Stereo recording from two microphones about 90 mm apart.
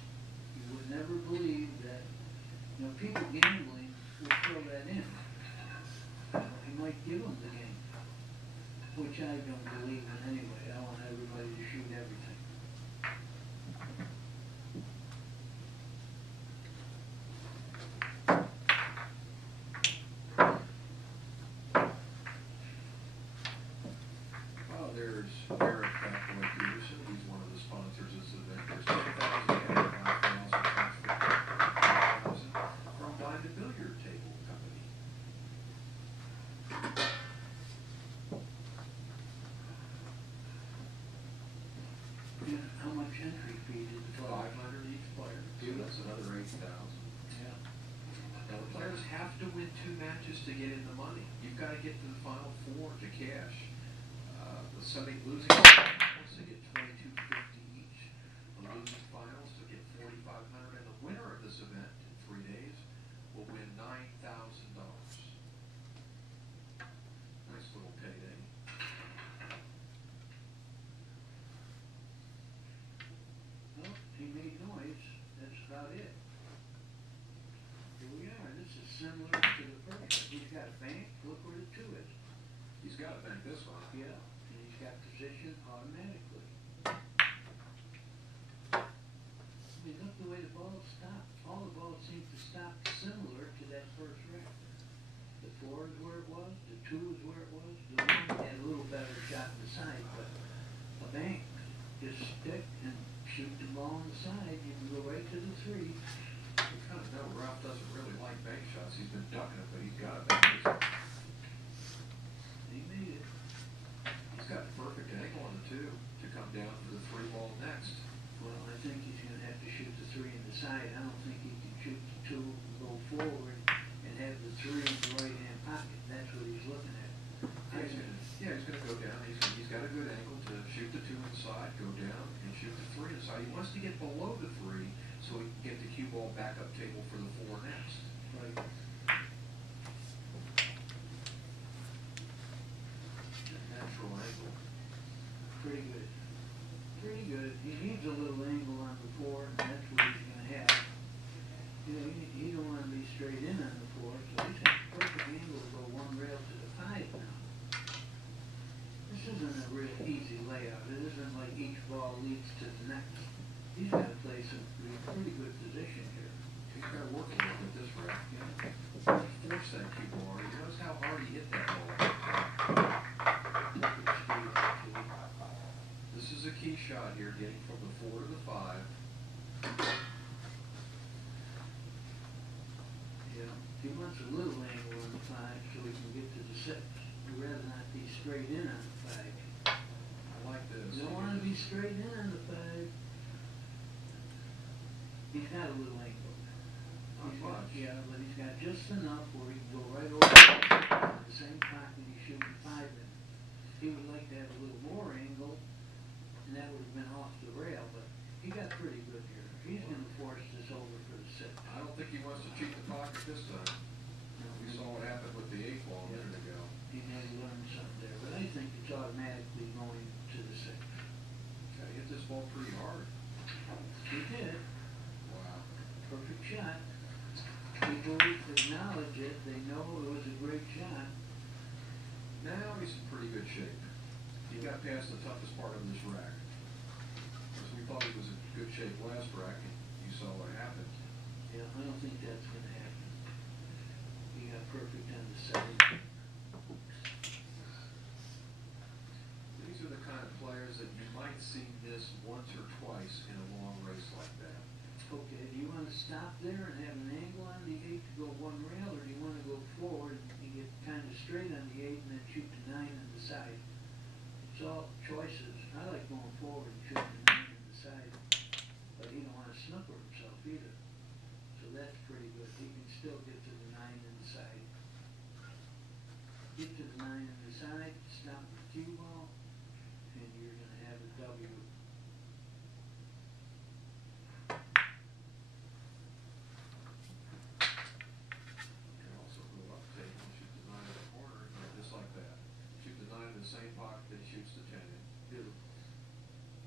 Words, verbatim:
You would never believe that, you know, people gambling will throw that in. You know, he might give them the game, which I don't believe in anyway. I want everybody to shoot everything. There's Eric Catholic Hughes, he's one of the sponsors of this event. There's ten thousand from Blind and Billiard Table Company. Yeah, how much entry fee did the five hundred each player? Dude, that's another eight thousand. Yeah. Now the players have to win two matches to get in the money. You've got to get to the final four to cash. Somebody losing wants to get twenty-two fifty each. The losing finals to get forty-five hundred, and the winner of this event in three days will win nine thousand dollars. Nice little payday. Well, he made noise. That's about it. Here we are. This is similar to the first. He's got a bank. Look where the two is. He's got a bank this one. Yeah. Got position automatically. I mean, look the way the balls stop. All the balls seem to stop similar to that first record. The four is where it was, the two is where it was, the one had a little better shot in the side, but a bank, just stick and shoot the ball on the side, you can go right to the three. You kind of know Ralph doesn't really like bank shots. He's been ducking it, but he's got a bank. He made it. He's got a perfect angle on the two to come down for the three ball next. Well, I think he's going to have to shoot the three in the side. I don't think he can shoot the two and go forward and have the three in the right-hand pocket. That's what he's looking at. Yeah, he's gonna, yeah, he's going to go down. He's, he's got a good angle to shoot the two inside, go down, and shoot the three inside. He wants to get below the three so he can get the cue ball back up table for the four next. Right. Natural angle. Pretty good. Pretty good. He needs a little angle on the four, and that's what he's going to have. You know, he, he don't want to be straight in on the four, so he's got a perfect angle to go one rail to the five now. This isn't a real easy layout. It isn't like each ball leads to the next. He's got to play some pretty good position here. He's got to work a little bit this round. Yeah. Force that cue ball. He knows how hard he hit that ball. This is a key shot here, getting from the four to the five. Yeah, he wants a little angle on the five so he can get to the six. He'd rather not be straight in on the five. I like this. You don't want to be straight in on the five. He's got a little angle. Not much. Yeah, but he's got just enough where he can go right over the same pocket he's shooting five in. He would like to have a little more angle, and that would have been off the rail, but he got pretty good here. He's going to force this over for the six. I don't think he wants to cheat the pocket this time. No, we saw what happened with the eight ball a minute ago. He may have learned something there, but I think it's automatically going to the six. Yeah, he hit this ball pretty hard. He did. Wow. Perfect shot. People acknowledge it. They know it was a great shot. Now he's in pretty good shape. He got past the toughest part of this rack. Because we thought he was in good shape last rack, and you saw what happened. Yeah, I don't think that's going to happen. He got perfect on the seven. These are the kind of players that you might see miss once or twice in a long race like that. Okay, do you want to stop there and have an angle on the eight to go one rail, or do you want to go forward and get kind of straight on the eight and then shoot the nine on the side? It's all choices. I like going forward and shooting the nine on the side, but he don't want to snooker himself either. So that's pretty good. He can still get to the nine on the side. Get to the nine on the side, stop the cue ball, and you're going to have a W. Same pocket that he shoots the ten in. Beautiful.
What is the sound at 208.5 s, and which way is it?
Speech, 5° right (ahead or behind).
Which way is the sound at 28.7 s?
Centre (ahead or behind).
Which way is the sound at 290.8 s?
5° right (ahead or behind).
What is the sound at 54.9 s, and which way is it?
Speech, 5° left (ahead or behind).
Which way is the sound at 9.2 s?
5° left (ahead or behind).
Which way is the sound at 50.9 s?
5° left (ahead or behind).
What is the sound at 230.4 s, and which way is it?
A man's voice, 5° left (ahead or behind).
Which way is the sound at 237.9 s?
Centre (ahead or behind).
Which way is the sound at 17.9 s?
5° left (ahead or behind).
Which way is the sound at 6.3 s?
5° left (ahead or behind).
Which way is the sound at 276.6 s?
5° left (ahead or behind).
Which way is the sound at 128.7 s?
5° right (ahead or behind).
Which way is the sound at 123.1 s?
Centre (ahead or behind).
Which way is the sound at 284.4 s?
5° left (ahead or behind).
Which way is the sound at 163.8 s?
Centre (ahead or behind).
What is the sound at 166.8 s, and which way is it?
Speech, centre (ahead or behind).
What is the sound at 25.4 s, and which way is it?
Music, 5° left (ahead or behind).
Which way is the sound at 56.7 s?
Centre (ahead or behind).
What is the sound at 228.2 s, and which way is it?
Finger snapping, 5° left (ahead or behind).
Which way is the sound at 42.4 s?
Centre (ahead or behind).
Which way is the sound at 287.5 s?
Centre (ahead or behind).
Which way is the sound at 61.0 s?
15° left (ahead or behind).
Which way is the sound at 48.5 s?
5° left (ahead or behind).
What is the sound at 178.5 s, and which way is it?
Speech, centre (ahead or behind).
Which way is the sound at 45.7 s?
Centre (ahead or behind).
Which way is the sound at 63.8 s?
5° left (ahead or behind).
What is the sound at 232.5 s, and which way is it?
A man's voice, 5° left (ahead or behind).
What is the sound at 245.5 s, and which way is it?
A man's voice, centre (ahead or behind).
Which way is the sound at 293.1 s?
5° left (ahead or behind).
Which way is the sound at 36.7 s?
Centre (ahead or behind).